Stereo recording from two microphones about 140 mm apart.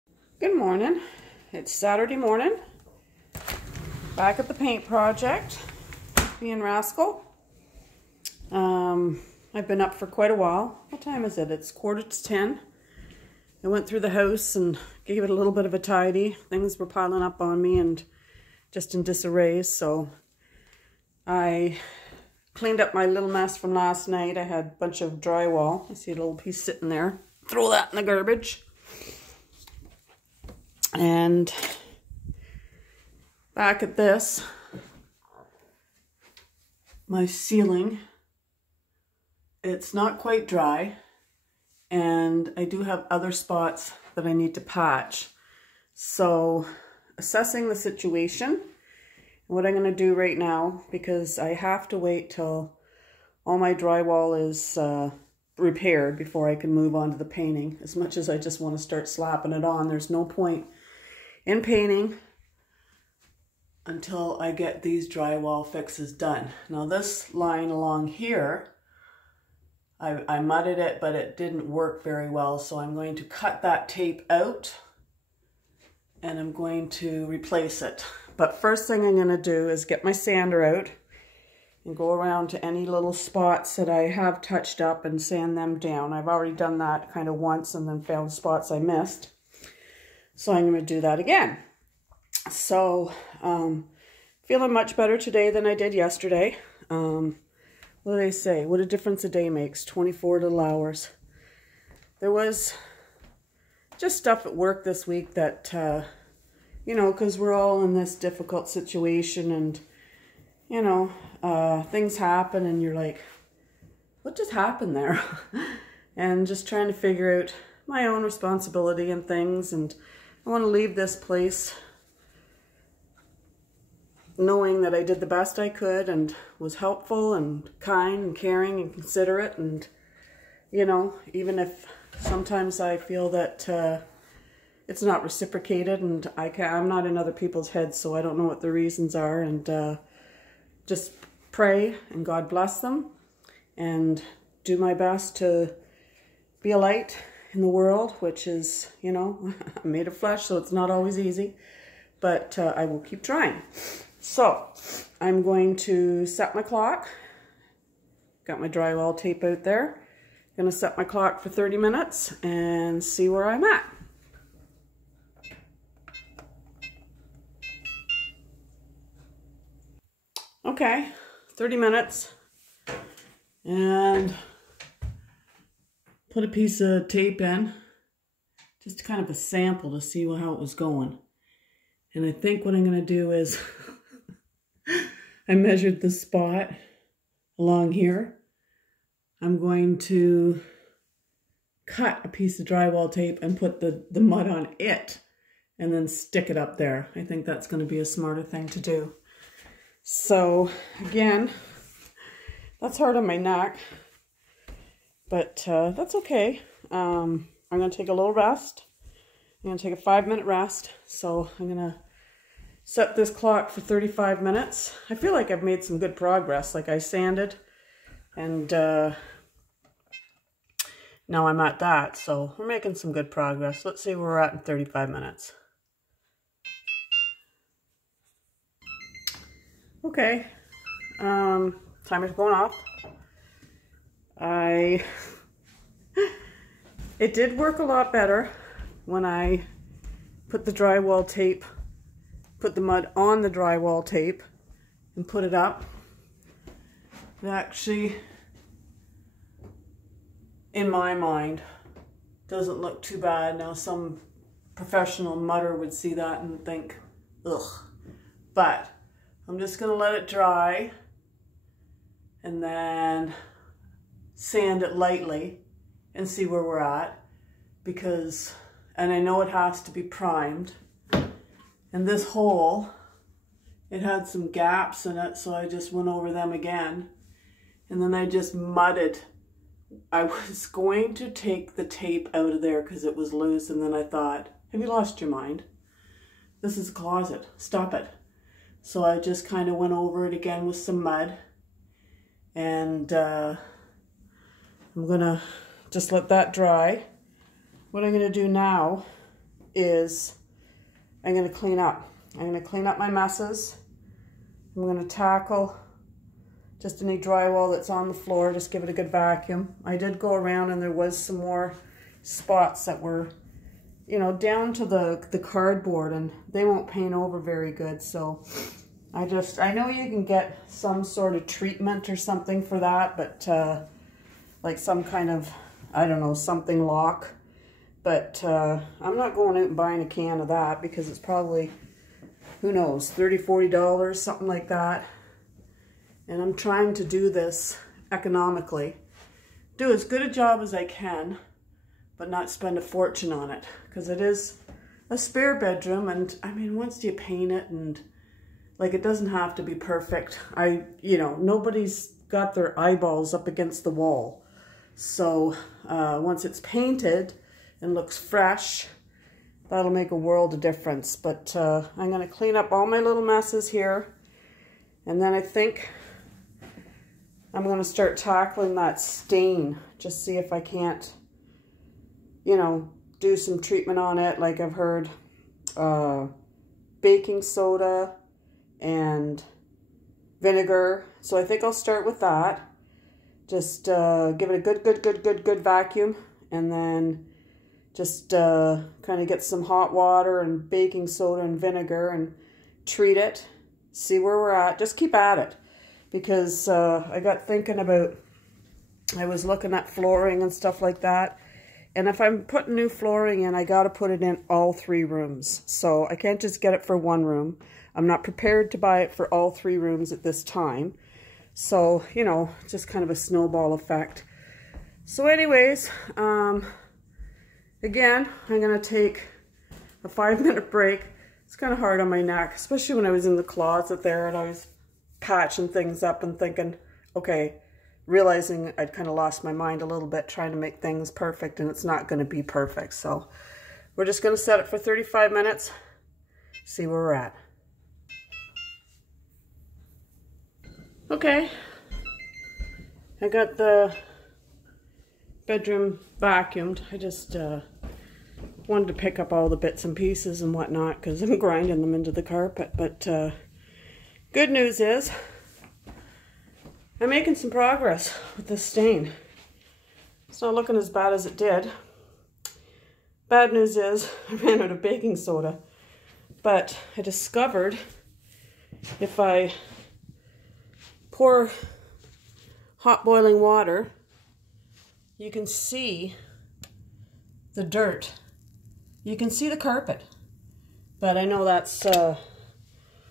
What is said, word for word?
Good morning. It's Saturday morning. Back at the paint project, me and Rascal. Um, I've been up for quite a while. What time is it? It's quarter to ten. I went through the house and gave it a little bit of a tidy. Things were piling up on me and just in disarray, so I cleaned up my little mess from last night. I had a bunch of drywall. I see a little piece sitting there. Throw that in the garbage. And back at this, my ceiling, it's not quite dry, and I do have other spots that I need to patch. So assessing the situation, what I'm going to do right now, because I have to wait till all my drywall is uh, repaired before I can move on to the painting. As much as I just want to start slapping it on, there's no point in painting until I get these drywall fixes done. Now this line along here, I, I mudded it, but it didn't work very well, so I'm going to cut that tape out and I'm going to replace it. But first thing I'm going to do is get my sander out and go around to any little spots that I have touched up and sand them down. I've already done that kind of once and then found spots I missed. So I'm going to do that again. So, um, feeling much better today than I did yesterday. Um, what do they say? What a difference a day makes. twenty-four little hours. There was just stuff at work this week that, uh, you know, because we're all in this difficult situation and, you know, uh, things happen and you're like, what just happened there? And just trying to figure out my own responsibility and things. And I want to leave this place knowing that I did the best I could and was helpful and kind and caring and considerate. And, you know, even if sometimes I feel that uh, it's not reciprocated and I can't, I'm not in other people's heads, so I don't know what the reasons are. And uh, just pray and God bless them and do my best to be a light in the world, which is, you know, I'm made of flesh, so it's not always easy, but uh, I will keep trying. So I'm going to set my clock. Got my drywall tape out there. Going to set my clock for thirty minutes and see where I'm at. Okay, thirty minutes, and put a piece of tape in, just kind of a sample to see how it was going. And I think what I'm going to do is, I measured the spot along here. I'm going to cut a piece of drywall tape and put the, the mud on it and then stick it up there. I think that's going to be a smarter thing to do. So again, that's hard on my neck. But uh, that's okay. Um, I'm going to take a little rest. I'm going to take a five minute rest. So I'm going to set this clock for thirty-five minutes. I feel like I've made some good progress. Like I sanded and uh, now I'm at that. So we're making some good progress. Let's see where we're at in thirty-five minutes. Okay. Um, timer's going off. I, it did work a lot better when I put the drywall tape, put the mud on the drywall tape and put it up. It actually, in my mind, doesn't look too bad. Now some professional mudder would see that and think, ugh. But I'm just going to let it dry and then sand it lightly and see where we're at, because, and I know it has to be primed. And this hole, it had some gaps in it, so I just went over them again. And then I just mudded. I was going to take the tape out of there because it was loose, and then I thought, have you lost your mind? This is a closet. Stop it. So I just kind of went over it again with some mud. And uh, I'm going to just let that dry. What I'm going to do now is I'm going to clean up. I'm going to clean up my messes. I'm going to tackle just any drywall that's on the floor, just give it a good vacuum. I did go around and there was some more spots that were, you know, down to the, the cardboard, and they won't paint over very good. So I just, I know you can get some sort of treatment or something for that, but uh, like some kind of, I don't know, something lock. But uh, I'm not going out and buying a can of that because it's probably, who knows, thirty, forty dollars, something like that. And I'm trying to do this economically. Do as good a job as I can, but not spend a fortune on it. Because it is a spare bedroom, and I mean, once you paint it, and like, it doesn't have to be perfect. I, you know, nobody's got their eyeballs up against the wall. So uh, once it's painted and looks fresh, that'll make a world of difference. But uh, I'm going to clean up all my little messes here. And then I think I'm going to start tackling that stain. Just see if I can't, you know, do some treatment on it. Like I've heard uh, baking soda and vinegar. So I think I'll start with that. Just uh, give it a good, good, good, good, good vacuum. And then just uh, kind of get some hot water and baking soda and vinegar and treat it. See where we're at. Just keep at it. Because uh, I got thinking about, I was looking at flooring and stuff like that. And if I'm putting new flooring in, I got to put it in all three rooms. So I can't just get it for one room. I'm not prepared to buy it for all three rooms at this time. So, you know, just kind of a snowball effect. So anyways, um, again, I'm going to take a five minute break. It's kind of hard on my neck, especially when I was in the closet there and I was patching things up and thinking, okay, realizing I'd kind of lost my mind a little bit trying to make things perfect, and it's not going to be perfect. So we're just going to set it for thirty-five minutes, see where we're at. Okay, I got the bedroom vacuumed. I just uh, wanted to pick up all the bits and pieces and whatnot because I'm grinding them into the carpet. But uh, good news is I'm making some progress with this stain. It's not looking as bad as it did. Bad news is I ran out of baking soda. But I discovered if I pour hot boiling water, you can see the dirt. You can see the carpet. But I know that's uh,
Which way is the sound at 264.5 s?
5° left (ahead or behind).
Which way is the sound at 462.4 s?
5° left (ahead or behind).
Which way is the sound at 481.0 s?
55° right (ahead or behind).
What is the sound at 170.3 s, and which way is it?
Finger snapping, 5° left (ahead or behind).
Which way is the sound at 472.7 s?
40° right (ahead or behind).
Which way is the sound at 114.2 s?
Centre (ahead or behind).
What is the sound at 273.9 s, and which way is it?
Speech, centre (ahead or behind).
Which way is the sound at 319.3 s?
15° left (ahead or behind).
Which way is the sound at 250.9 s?
Centre (ahead or behind).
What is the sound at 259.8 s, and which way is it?
Speech, 5° left (ahead or behind).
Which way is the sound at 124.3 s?
20° left (ahead or behind).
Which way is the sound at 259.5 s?
15° left (ahead or behind).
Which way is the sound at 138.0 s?
10° left (ahead or behind).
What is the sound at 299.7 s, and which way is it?
Speech, 30° left (ahead or behind).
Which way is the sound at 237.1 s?
15° left (ahead or behind).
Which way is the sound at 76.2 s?
5° right (ahead or behind).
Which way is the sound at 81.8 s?
5° left (ahead or behind).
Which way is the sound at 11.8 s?
Centre (ahead or behind).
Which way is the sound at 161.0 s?
5° left (ahead or behind).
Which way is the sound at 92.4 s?
5° left (ahead or behind).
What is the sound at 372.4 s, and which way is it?
A woman's voice, 20° left (ahead or behind).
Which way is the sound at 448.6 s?
10° left (ahead or behind).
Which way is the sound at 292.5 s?
20° left (ahead or behind).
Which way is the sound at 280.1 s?
Centre (ahead or behind).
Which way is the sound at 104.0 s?
Centre (ahead or behind).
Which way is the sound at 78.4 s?
20° left (ahead or behind).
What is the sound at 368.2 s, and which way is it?
Speech, 15° left (ahead or behind).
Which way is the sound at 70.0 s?
5° right (ahead or behind).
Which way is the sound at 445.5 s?
5° left (ahead or behind).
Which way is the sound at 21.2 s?
5° left (ahead or behind).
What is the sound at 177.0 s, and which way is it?
Speech, 40° left (ahead or behind).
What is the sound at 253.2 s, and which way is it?
Speech, centre (ahead or behind).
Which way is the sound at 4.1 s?
Centre (ahead or behind).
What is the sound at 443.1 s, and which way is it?
Speech, centre (ahead or behind).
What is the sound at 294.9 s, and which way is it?
Speech, 35° left (ahead or behind).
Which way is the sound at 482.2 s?
45° right (ahead or behind).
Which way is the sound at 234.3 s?
15° left (ahead or behind).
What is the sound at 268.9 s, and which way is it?
Speech, 10° left (ahead or behind).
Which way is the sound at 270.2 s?
20° left (ahead or behind).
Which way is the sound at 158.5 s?
10° left (ahead or behind).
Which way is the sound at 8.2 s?
Centre (ahead or behind).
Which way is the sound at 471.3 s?
25° right (ahead or behind).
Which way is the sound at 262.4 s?
5° left (ahead or behind).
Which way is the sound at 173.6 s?
Centre (ahead or behind).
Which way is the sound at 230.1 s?
20° left (ahead or behind).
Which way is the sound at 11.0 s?
15° left (ahead or behind).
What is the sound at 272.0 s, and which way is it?
Speech, 20° left (ahead or behind).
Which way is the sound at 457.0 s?
5° left (ahead or behind).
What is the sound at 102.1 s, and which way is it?
Speech, 5° left (ahead or behind).